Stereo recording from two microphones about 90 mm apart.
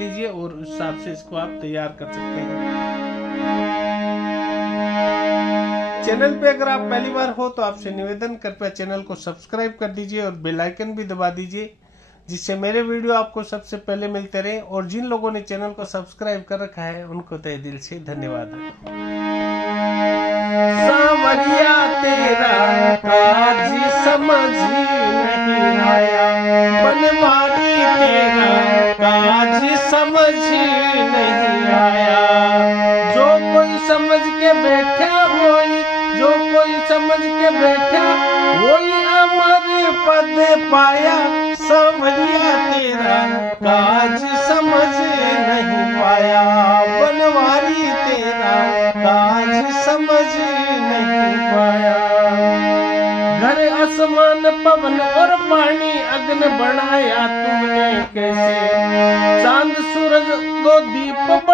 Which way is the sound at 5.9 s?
25° left (ahead or behind).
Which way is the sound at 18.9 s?
Centre (ahead or behind).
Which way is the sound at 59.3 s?
20° left (ahead or behind).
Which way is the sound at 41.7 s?
35° left (ahead or behind).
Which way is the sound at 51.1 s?
15° left (ahead or behind).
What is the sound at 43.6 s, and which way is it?
Music, 50° left (ahead or behind).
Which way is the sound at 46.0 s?
35° left (ahead or behind).